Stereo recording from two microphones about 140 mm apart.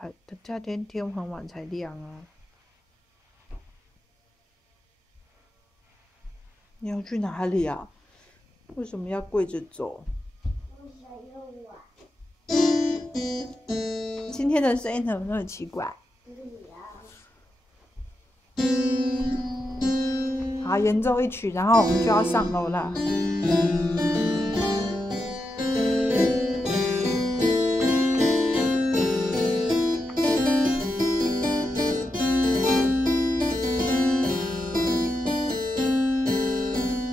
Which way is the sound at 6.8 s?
5° left (ahead or behind).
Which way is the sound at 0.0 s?
Centre (ahead or behind).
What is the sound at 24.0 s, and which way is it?
Harpsichord, 20° right (ahead or behind).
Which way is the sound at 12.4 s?
Centre (ahead or behind).